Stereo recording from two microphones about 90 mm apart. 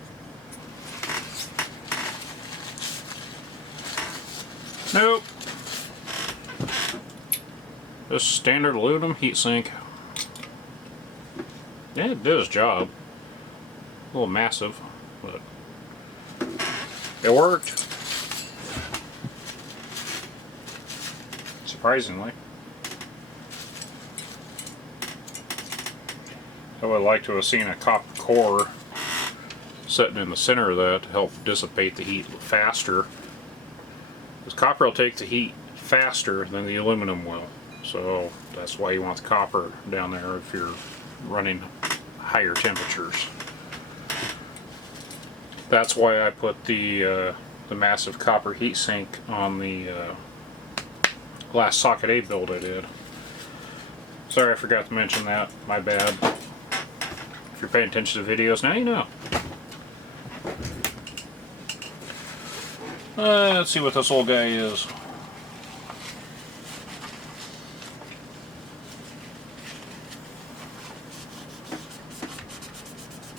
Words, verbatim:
Nope. Just standard aluminum heatsink. Yeah, it did its job. A little massive, but it worked. Surprisingly. I would like to have seen a copper core sitting in the center of that to help dissipate the heat faster. Because copper will take the heat faster than the aluminum will. So that's why you want the copper down there if you're running higher temperatures. That's why I put the uh, the massive copper heatsink on the uh, last socket A build I did. Sorry, I forgot to mention that. My bad. If you're paying attention to videos, now you know. Uh, let's see what this old guy is.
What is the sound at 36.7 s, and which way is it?
Speech, 60° left (ahead or behind).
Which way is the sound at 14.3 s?
90° left.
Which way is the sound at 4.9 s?
80° left.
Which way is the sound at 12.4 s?
60° left (ahead or behind).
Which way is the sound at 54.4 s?
90° left.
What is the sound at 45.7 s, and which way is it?
Speech, 75° left (ahead or behind).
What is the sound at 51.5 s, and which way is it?
Speech, 55° left (ahead or behind).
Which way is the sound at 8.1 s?
70° left (ahead or behind).